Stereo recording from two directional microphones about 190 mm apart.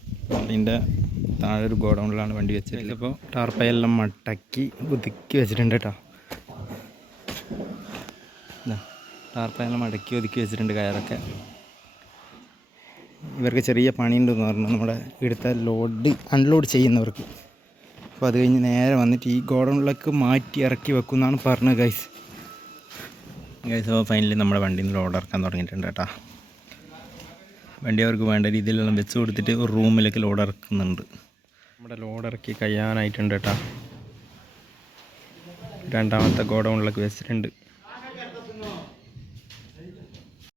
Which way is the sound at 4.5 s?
10° left (ahead or behind).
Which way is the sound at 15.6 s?
25° left (ahead or behind).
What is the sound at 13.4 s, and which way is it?
A man's voice, 15° left (ahead or behind).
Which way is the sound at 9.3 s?
Centre (ahead or behind).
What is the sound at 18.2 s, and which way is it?
Speech, centre (ahead or behind).